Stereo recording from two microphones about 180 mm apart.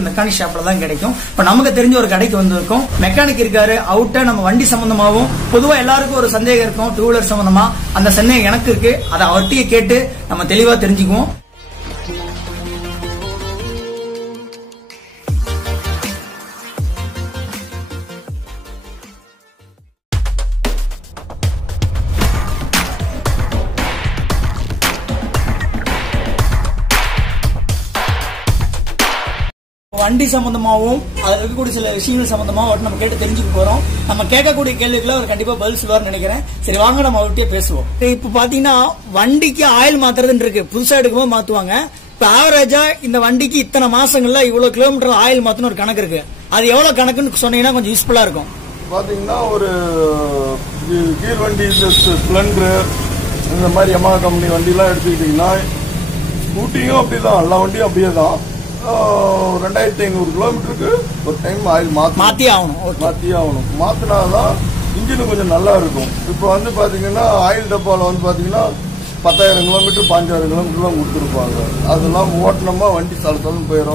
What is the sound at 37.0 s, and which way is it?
Speech, 30° right (ahead or behind).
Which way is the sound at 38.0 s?
45° left (ahead or behind).